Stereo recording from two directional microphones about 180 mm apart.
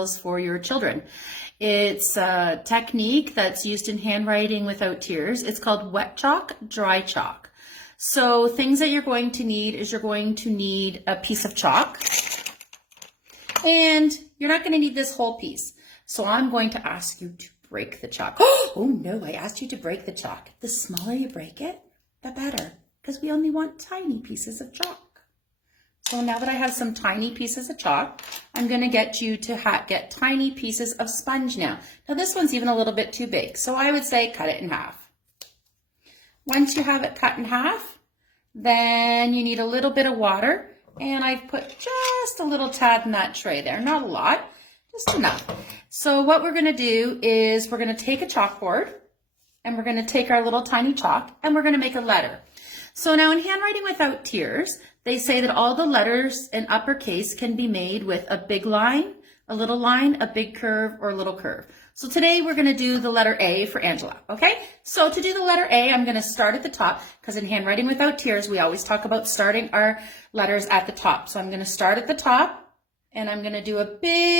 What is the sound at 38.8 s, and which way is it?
Speech, 15° right (ahead or behind).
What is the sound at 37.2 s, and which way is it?
Speech, 15° right (ahead or behind).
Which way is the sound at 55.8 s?
15° right (ahead or behind).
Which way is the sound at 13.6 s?
15° right (ahead or behind).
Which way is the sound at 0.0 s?
15° right (ahead or behind).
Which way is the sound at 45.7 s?
20° right (ahead or behind).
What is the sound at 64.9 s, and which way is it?
A woman's voice, 15° right (ahead or behind).